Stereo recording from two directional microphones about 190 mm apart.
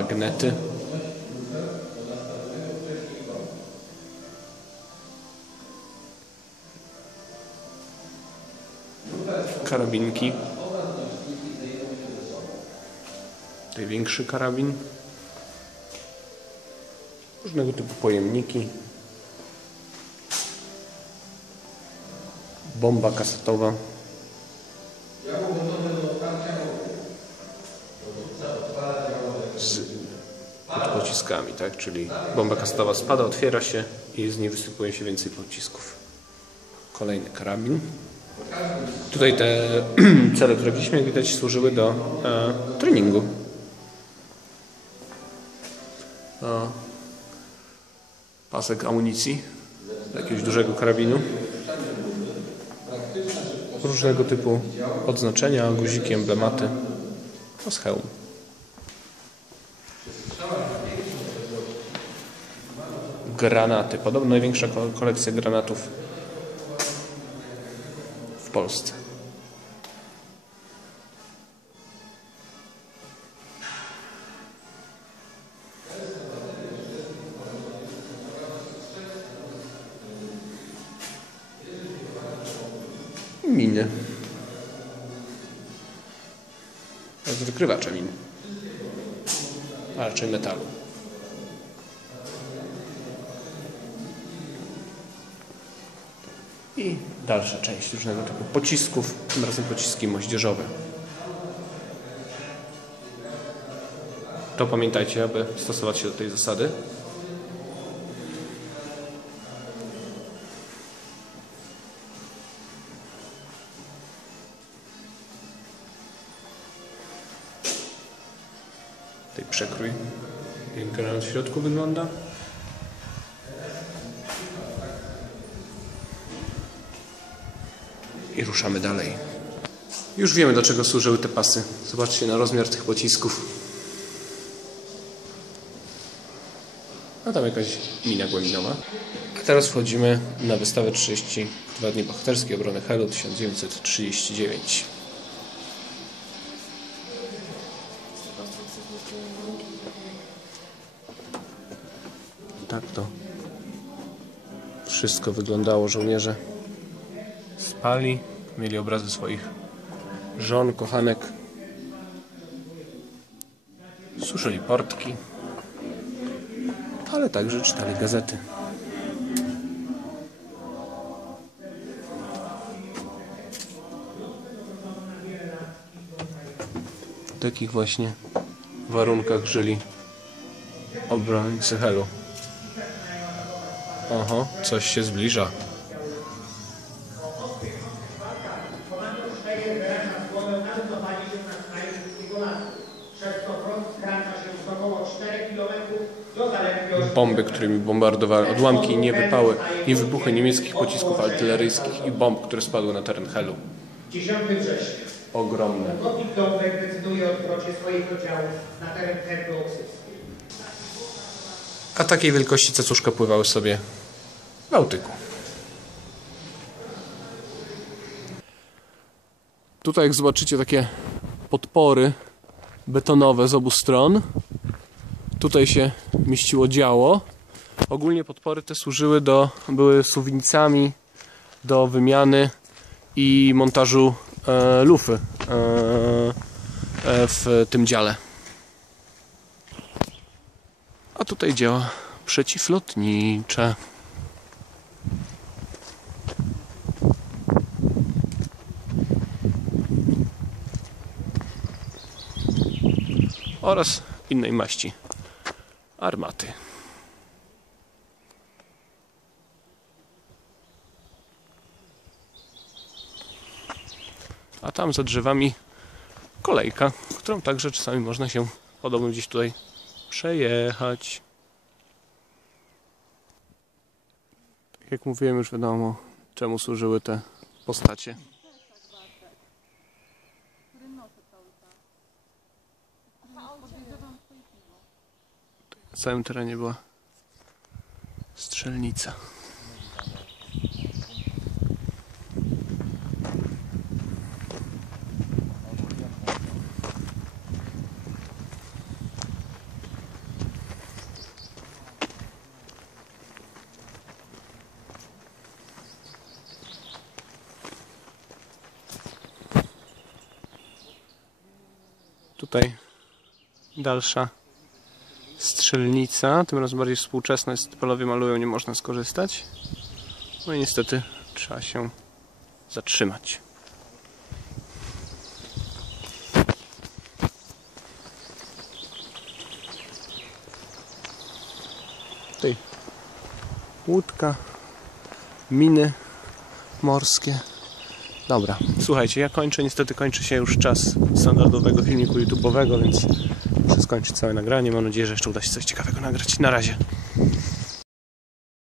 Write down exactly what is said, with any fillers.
Magnet. Karabinki. Tutaj większy karabin. Różnego typu pojemniki. Bomba kasetowa. Z pociskami, tak? Czyli bomba kasetowa spada, otwiera się i z niej wysypuje się więcej pocisków. Kolejny karabin. Tutaj te cele, które widzieliśmy, jak widać, służyły do e, treningu. O, pasek amunicji do jakiegoś dużego karabinu. Różnego typu odznaczenia, guziki, emblematy oraz hełm. Granaty. Podobno największa kolekcja granatów w Polsce. Miny. To jest wykrywacze min. A raczej metalu. I dalsza część różnego typu pocisków, tym razem pociski moździerzowe. To pamiętajcie, aby stosować się do tej zasady. Tutaj przekrój, jak granat w środku wygląda. I ruszamy dalej. Już wiemy, do czego służyły te pasy. Zobaczcie na rozmiar tych pocisków. A tam jakaś mina głębinowa. A teraz wchodzimy na wystawę trzydzieści dwa dni bohaterskiej obrony Helu tysiąc dziewięćset trzydzieści dziewięć. Tak to wszystko wyglądało. Żołnierze spali, mieli obrazy swoich żon, kochanek, suszyli portki, ale także czytali gazety. W takich właśnie warunkach żyli Obrońcy Helu. Oho, coś się zbliża. Bomby, którymi bombardowałem, odłamki nie wypały, nie wybuchy niemieckich pocisków artyleryjskich i bomb, które spadły na teren Helu. dziesiątego września. Ogromne. Pułkownik Dąbek decyduje o odwrocie swoich oddziałów na teren Herby Oksyckiej. A takiej wielkości cacuszka pływały sobie w Bałtyku. Tutaj jak zobaczycie takie podpory betonowe z obu stron. Tutaj się mieściło działo. Ogólnie podpory te służyły do, były suwnicami do wymiany i montażu e, lufy e, e, w tym dziale. A tutaj działa przeciwlotnicze. Oraz innej maści armaty. A tam za drzewami kolejka, którą także czasami można się podobno gdzieś tutaj przejechać. Tak jak mówiłem, już wiadomo, czemu służyły te postacie. W całym terenie była strzelnica. Tutaj dalsza strzelnica, tym razem bardziej współczesna, jest polowie malują, nie można skorzystać. No i niestety trzeba się zatrzymać. Tutaj łódka, miny morskie. Dobra, słuchajcie, ja kończę, niestety kończy się już czas standardowego filmiku YouTube'owego, więc muszę skończyć całe nagranie. Mam nadzieję, że jeszcze uda się coś ciekawego nagrać. Na razie.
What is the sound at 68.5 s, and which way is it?
A man's voice, 5° left (ahead or behind).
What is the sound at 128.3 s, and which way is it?
A man's voice, 5° left (ahead or behind).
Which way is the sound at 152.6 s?
20° left (ahead or behind).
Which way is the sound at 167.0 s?
20° right (ahead or behind).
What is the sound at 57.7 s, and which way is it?
A man's voice, centre (ahead or behind).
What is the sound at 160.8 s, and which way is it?
Speech, 20° right (ahead or behind).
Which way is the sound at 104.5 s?
5° right (ahead or behind).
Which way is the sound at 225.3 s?
30° right (ahead or behind).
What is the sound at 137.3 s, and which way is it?
A man's voice, centre (ahead or behind).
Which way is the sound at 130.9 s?
Centre (ahead or behind).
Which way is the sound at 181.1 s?
5° left (ahead or behind).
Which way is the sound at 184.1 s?
5° left (ahead or behind).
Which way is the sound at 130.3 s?
Centre (ahead or behind).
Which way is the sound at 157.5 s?
10° left (ahead or behind).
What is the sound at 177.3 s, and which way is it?
Speech, 20° right (ahead or behind).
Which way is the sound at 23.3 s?
5° left (ahead or behind).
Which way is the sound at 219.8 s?
20° right (ahead or behind).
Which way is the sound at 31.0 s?
5° left (ahead or behind).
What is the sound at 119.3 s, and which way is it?
Speech, 5° left (ahead or behind).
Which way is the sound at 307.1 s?
10° left (ahead or behind).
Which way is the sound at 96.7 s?
10° left (ahead or behind).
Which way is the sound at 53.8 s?
10° left (ahead or behind).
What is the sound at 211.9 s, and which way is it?
Speech, centre (ahead or behind).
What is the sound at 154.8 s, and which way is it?
Speech, 20° left (ahead or behind).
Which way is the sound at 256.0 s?
5° right (ahead or behind).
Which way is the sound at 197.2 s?
Centre (ahead or behind).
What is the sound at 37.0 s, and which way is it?
Speech, centre (ahead or behind).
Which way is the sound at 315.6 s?
5° right (ahead or behind).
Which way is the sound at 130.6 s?
20° right (ahead or behind).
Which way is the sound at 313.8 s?
5° right (ahead or behind).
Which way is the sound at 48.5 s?
Centre (ahead or behind).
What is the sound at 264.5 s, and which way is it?
Speech, centre (ahead or behind).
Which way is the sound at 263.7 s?
Centre (ahead or behind).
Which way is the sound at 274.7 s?
20° right (ahead or behind).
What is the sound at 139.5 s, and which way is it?
Speech, centre (ahead or behind).